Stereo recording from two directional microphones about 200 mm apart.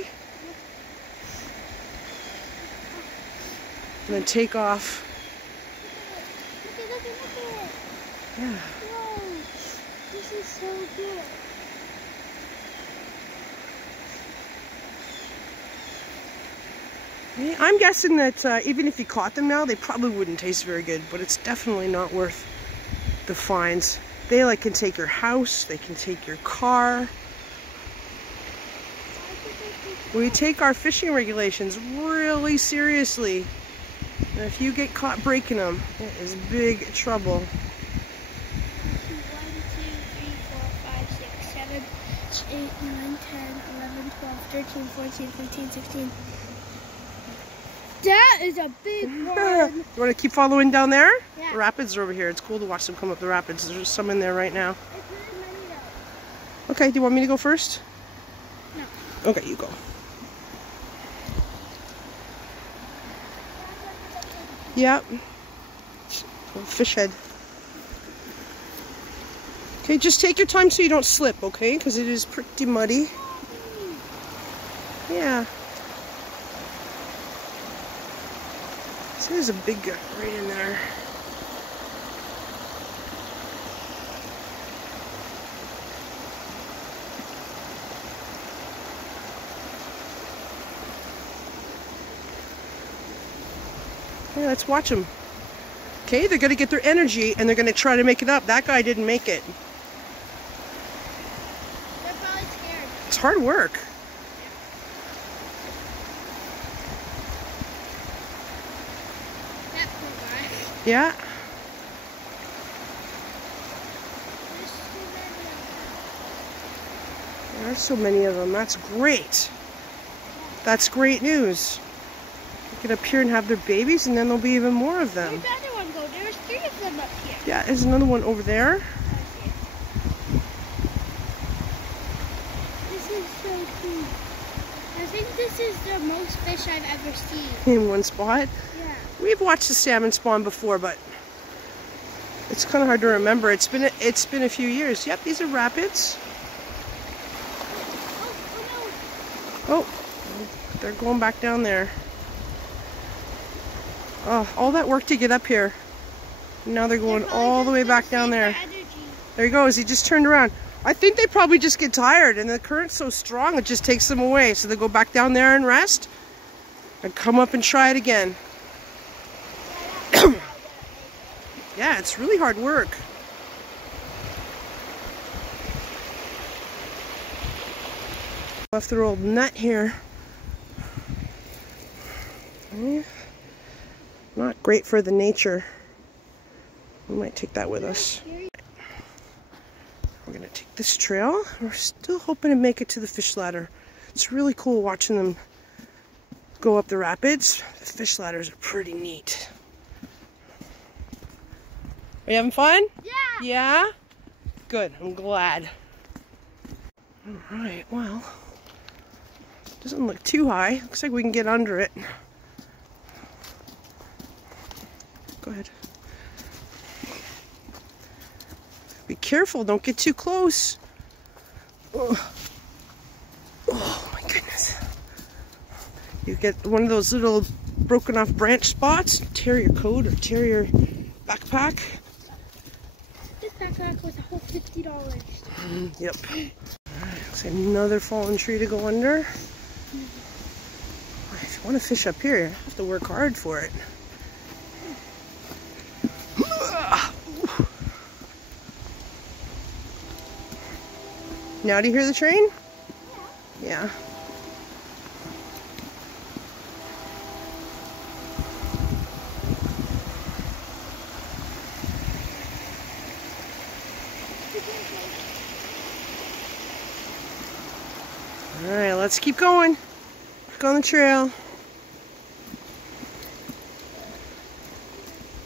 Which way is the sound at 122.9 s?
5° left (ahead or behind).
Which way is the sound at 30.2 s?
10° left (ahead or behind).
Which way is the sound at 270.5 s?
10° left (ahead or behind).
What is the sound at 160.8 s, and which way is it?
Speech, 20° left (ahead or behind).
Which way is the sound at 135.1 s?
55° left (ahead or behind).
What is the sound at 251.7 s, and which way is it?
Speech, 20° left (ahead or behind).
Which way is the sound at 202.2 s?
35° left (ahead or behind).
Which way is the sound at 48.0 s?
50° left (ahead or behind).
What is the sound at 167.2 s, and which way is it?
Speech, centre (ahead or behind).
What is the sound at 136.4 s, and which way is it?
Speech, 55° left (ahead or behind).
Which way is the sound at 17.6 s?
10° left (ahead or behind).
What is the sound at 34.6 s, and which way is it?
Speech, 10° left (ahead or behind).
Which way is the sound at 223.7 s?
20° left (ahead or behind).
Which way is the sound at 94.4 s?
10° left (ahead or behind).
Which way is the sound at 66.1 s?
30° left (ahead or behind).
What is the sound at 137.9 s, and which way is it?
Speech, 20° left (ahead or behind).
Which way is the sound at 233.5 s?
55° left (ahead or behind).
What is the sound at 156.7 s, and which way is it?
Speech, 10° left (ahead or behind).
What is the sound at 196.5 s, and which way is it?
Speech, 10° left (ahead or behind).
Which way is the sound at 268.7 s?
Centre (ahead or behind).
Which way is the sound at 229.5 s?
35° left (ahead or behind).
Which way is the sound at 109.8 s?
55° left (ahead or behind).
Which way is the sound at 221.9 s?
25° right (ahead or behind).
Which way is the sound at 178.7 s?
5° left (ahead or behind).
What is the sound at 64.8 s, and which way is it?
Speech, 25° left (ahead or behind).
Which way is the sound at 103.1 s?
5° left (ahead or behind).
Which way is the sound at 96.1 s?
Centre (ahead or behind).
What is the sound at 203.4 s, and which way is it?
Speech, 30° left (ahead or behind).